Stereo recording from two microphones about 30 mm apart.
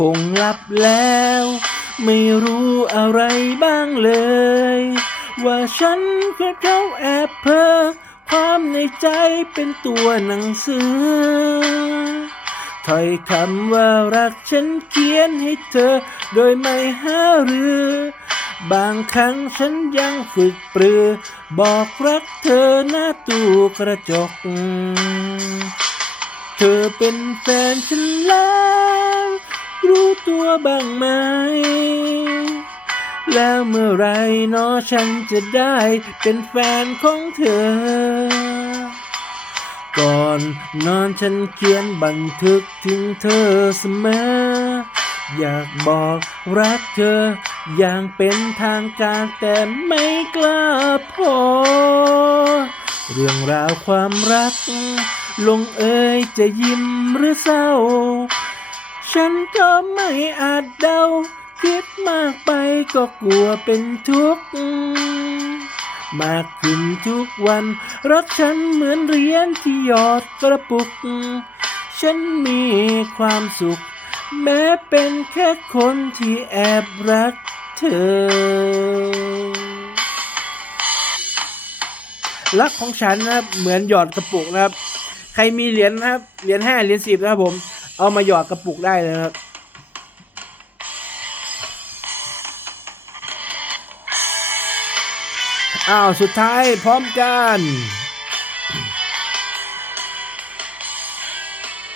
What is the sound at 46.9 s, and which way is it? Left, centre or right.
Music, left.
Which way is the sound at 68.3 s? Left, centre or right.
Right.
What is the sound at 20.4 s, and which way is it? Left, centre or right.
Music, right.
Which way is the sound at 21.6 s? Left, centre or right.
Right.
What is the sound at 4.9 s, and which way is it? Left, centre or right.
Music, right.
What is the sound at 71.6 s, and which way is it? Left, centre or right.
Music, right.